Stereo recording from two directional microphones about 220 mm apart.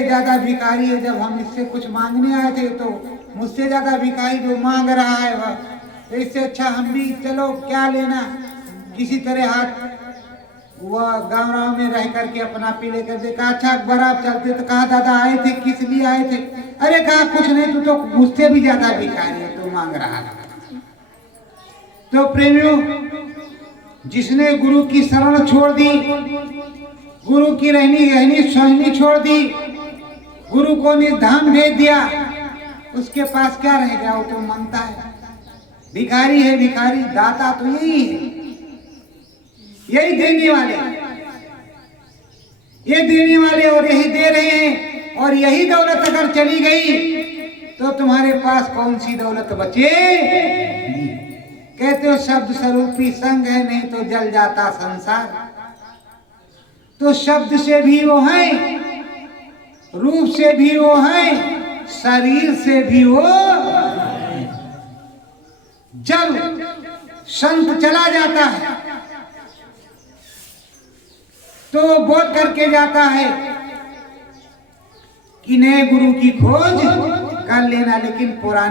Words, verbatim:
ज्यादा भिखारी है। जब हम इससे कुछ मांगने आए थे तो मुझसे ज्यादा भिखारी जो मांग रहा है वह, तो इससे अच्छा हम भी चलो क्या लेना, किसी तरह हाथ वह गाँव गाँव में रह करके अपना पी लेकर देखा। अच्छा अकबर आप चलते तो कहा दादा आए थे, किस लिए आए थे? अरे कहा कुछ नहीं, तू तो मुझसे भी ज्यादा भिखारी है, तो मांग रहा था। तो प्रेमियों, जिसने गुरु की शरण छोड़ दी, गुरु की रहनी रहनी सहनी छोड़ दी, गुरु को निर्धाम भेज दिया, उसके पास क्या रह गया? वो तो मांगता है, भिखारी है भिखारी। दाता तो यही है, यही देने वाले, ये देने वाले और यही दे रहे हैं। और यही दौलत अगर चली गई तो तुम्हारे पास कौन सी दौलत बचे? कहते हो शब्द स्वरूपी संग है, नहीं तो जल जाता संसार। तो शब्द से भी वो है, रूप से भी वो है, शरीर से भी वो। जब संत चला जाता है तो बोल करके जाता है कि नए गुरु की खोज कर लेना, लेकिन पुराने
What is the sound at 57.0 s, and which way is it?
A man's voice, 50° left (ahead or behind).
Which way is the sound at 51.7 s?
50° left (ahead or behind).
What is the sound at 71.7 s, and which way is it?
Speech, 50° left (ahead or behind).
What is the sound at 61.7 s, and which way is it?
Speech, 50° left (ahead or behind).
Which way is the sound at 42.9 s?
50° left (ahead or behind).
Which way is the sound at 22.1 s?
50° left (ahead or behind).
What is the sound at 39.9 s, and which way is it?
A man's voice, 50° left (ahead or behind).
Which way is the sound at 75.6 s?
50° left (ahead or behind).